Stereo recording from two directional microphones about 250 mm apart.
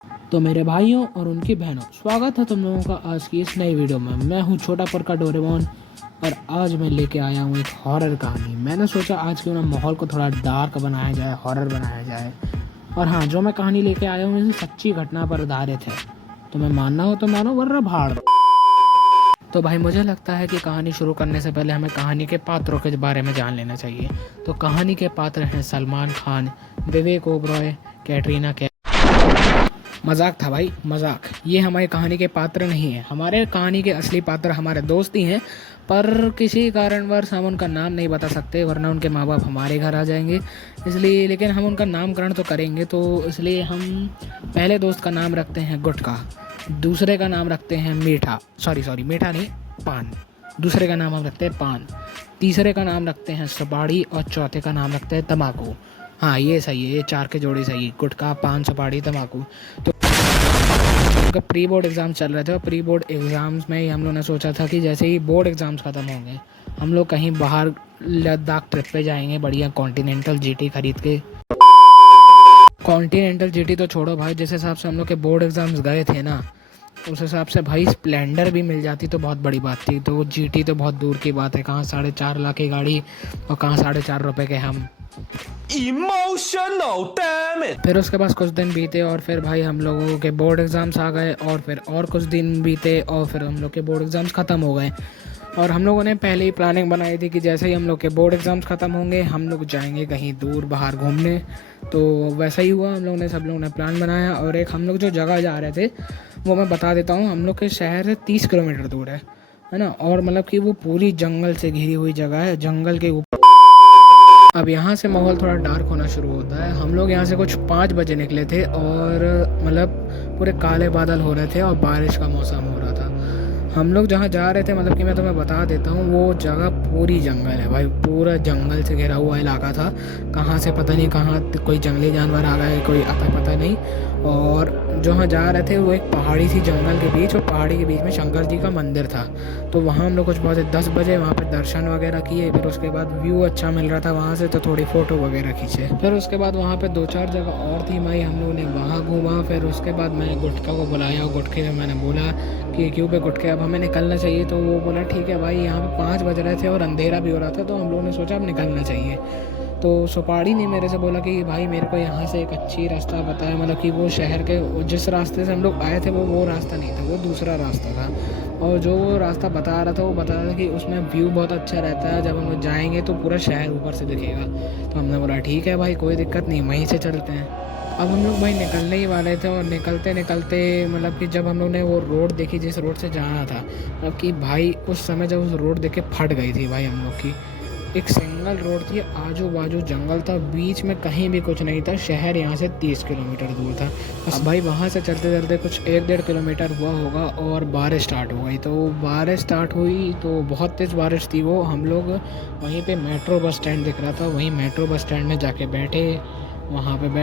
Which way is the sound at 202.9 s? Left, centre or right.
Left.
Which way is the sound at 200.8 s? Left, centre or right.
Left.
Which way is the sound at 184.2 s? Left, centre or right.
Left.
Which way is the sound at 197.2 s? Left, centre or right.
Left.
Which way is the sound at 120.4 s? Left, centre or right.
Left.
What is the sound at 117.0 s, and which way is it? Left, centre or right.
Speech, left.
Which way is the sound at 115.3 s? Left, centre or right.
Left.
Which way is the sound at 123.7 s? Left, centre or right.
Left.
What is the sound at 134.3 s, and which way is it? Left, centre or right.
Speech, left.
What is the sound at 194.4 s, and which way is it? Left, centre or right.
Speech, left.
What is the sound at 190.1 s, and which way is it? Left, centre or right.
Speech, left.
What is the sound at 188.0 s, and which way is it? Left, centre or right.
Speech, left.